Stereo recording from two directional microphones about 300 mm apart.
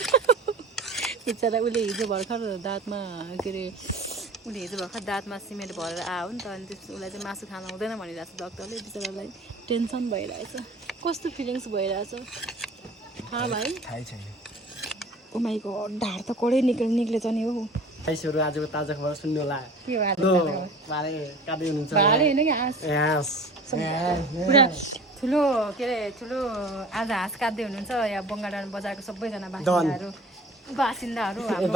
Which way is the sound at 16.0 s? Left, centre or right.
Centre.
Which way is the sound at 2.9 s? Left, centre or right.
Right.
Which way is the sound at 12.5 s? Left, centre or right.
Centre.